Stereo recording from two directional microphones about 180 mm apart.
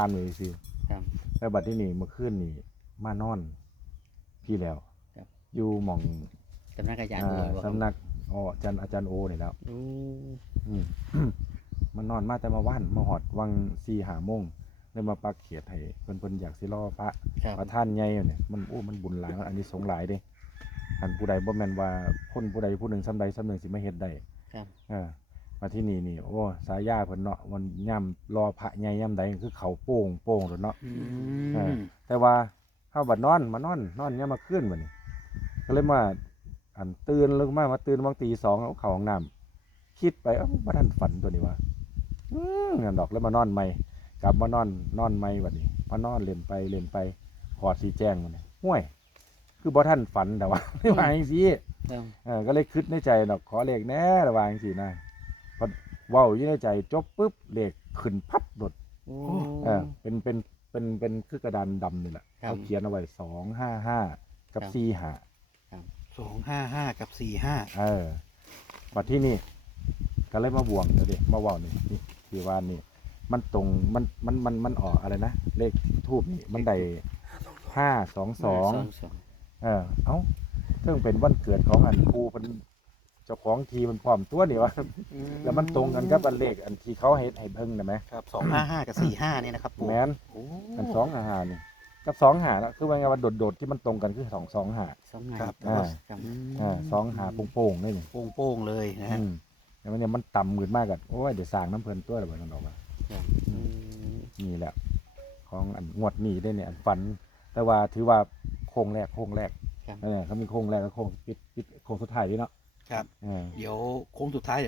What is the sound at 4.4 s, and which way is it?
Speech, 20° left (ahead or behind).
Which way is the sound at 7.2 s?
15° left (ahead or behind).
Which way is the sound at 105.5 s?
20° left (ahead or behind).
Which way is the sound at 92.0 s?
25° left (ahead or behind).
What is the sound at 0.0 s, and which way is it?
Speech, 25° left (ahead or behind).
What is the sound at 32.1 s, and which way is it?
Speech, 20° left (ahead or behind).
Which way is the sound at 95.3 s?
20° left (ahead or behind).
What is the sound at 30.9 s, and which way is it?
Livestock, 5° left (ahead or behind).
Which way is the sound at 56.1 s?
20° left (ahead or behind).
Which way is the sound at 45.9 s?
20° left (ahead or behind).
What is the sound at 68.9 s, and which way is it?
Speech, 25° left (ahead or behind).